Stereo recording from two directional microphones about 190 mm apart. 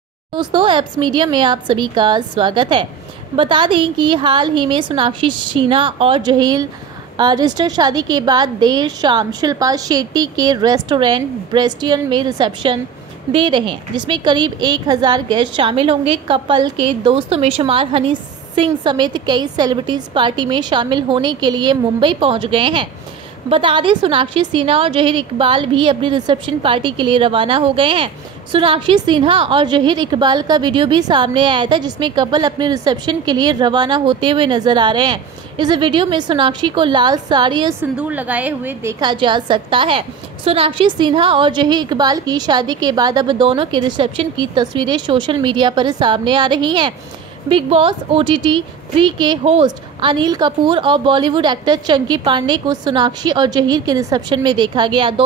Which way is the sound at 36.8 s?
25° right (ahead or behind).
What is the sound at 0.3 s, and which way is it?
A woman's voice, 25° right (ahead or behind).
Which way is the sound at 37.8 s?
10° right (ahead or behind).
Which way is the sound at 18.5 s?
25° right (ahead or behind).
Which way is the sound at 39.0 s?
25° right (ahead or behind).